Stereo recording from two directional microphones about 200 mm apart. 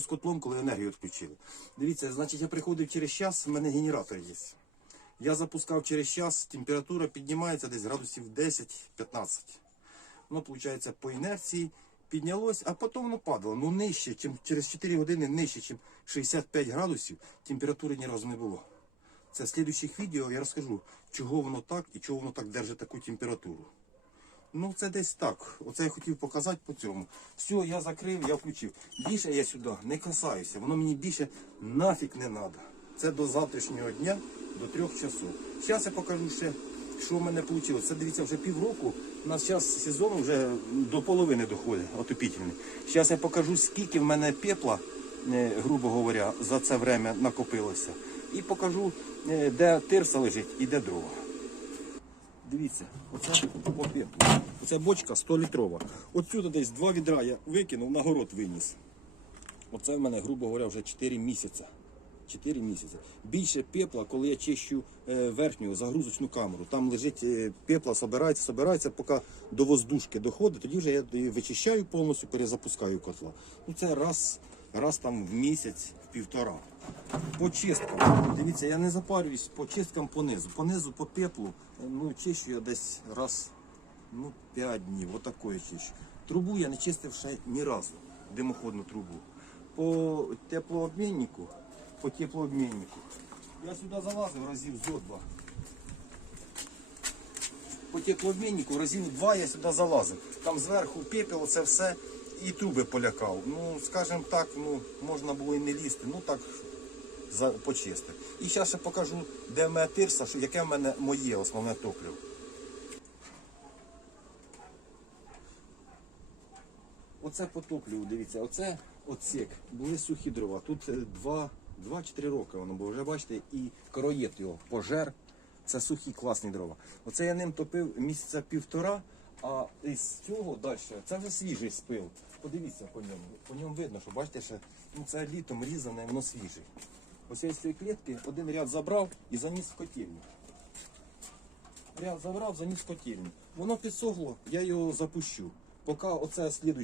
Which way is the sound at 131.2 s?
25° left (ahead or behind).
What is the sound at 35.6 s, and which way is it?
Speech, 15° left (ahead or behind).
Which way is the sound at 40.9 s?
10° left (ahead or behind).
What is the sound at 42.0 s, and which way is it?
Speech, centre (ahead or behind).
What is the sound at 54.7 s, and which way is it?
Speech, 30° left (ahead or behind).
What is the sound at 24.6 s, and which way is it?
Speech, 15° left (ahead or behind).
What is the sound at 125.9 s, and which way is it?
Speech, 20° left (ahead or behind).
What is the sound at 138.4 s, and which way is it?
Speech, 25° left (ahead or behind).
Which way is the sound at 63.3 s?
25° left (ahead or behind).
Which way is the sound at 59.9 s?
30° left (ahead or behind).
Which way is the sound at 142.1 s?
25° left (ahead or behind).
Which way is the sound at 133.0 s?
25° left (ahead or behind).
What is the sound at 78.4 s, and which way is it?
Speech, 20° left (ahead or behind).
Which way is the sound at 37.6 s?
15° left (ahead or behind).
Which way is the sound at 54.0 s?
15° left (ahead or behind).